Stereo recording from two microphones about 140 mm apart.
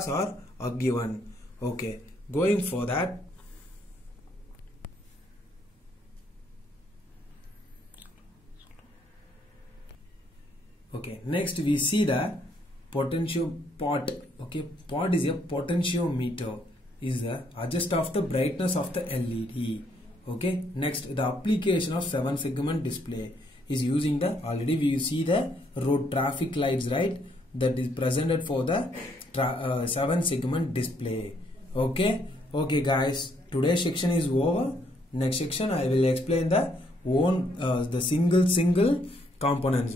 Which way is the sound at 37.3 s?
35° left (ahead or behind).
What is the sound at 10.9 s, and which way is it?
Speech, 35° left (ahead or behind).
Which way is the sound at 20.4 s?
40° left (ahead or behind).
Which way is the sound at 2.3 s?
15° left (ahead or behind).